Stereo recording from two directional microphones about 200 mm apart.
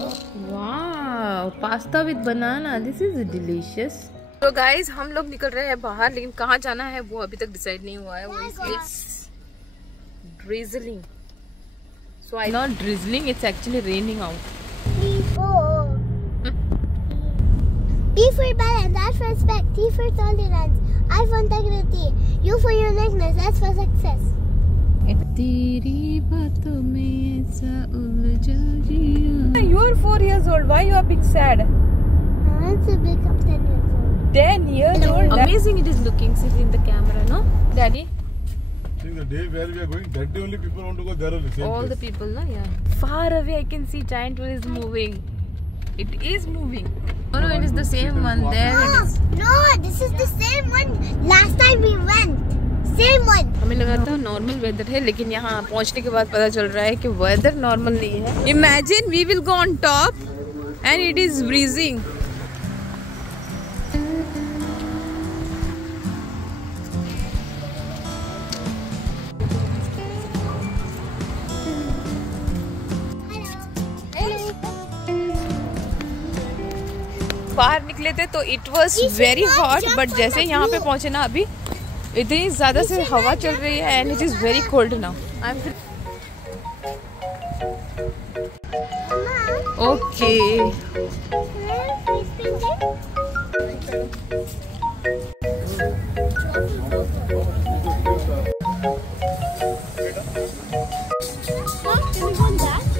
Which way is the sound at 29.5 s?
40° right (ahead or behind).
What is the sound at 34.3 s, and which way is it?
Speech, 35° right (ahead or behind).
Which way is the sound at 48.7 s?
50° left (ahead or behind).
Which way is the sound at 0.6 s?
10° right (ahead or behind).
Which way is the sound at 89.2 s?
15° left (ahead or behind).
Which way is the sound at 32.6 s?
5° right (ahead or behind).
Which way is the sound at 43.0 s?
15° left (ahead or behind).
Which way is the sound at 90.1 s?
10° right (ahead or behind).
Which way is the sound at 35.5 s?
15° left (ahead or behind).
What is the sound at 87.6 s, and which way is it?
Music, centre (ahead or behind).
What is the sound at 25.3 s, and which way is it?
A woman's voice, centre (ahead or behind).